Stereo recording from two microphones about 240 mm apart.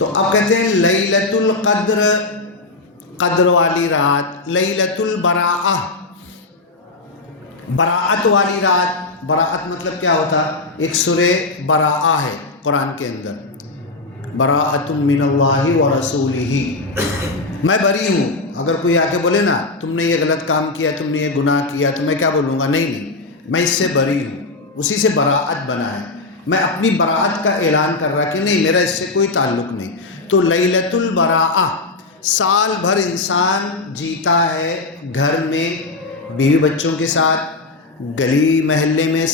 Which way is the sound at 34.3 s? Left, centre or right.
Left.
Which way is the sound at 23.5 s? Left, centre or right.
Left.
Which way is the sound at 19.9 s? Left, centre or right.
Left.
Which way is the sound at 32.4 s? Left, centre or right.
Left.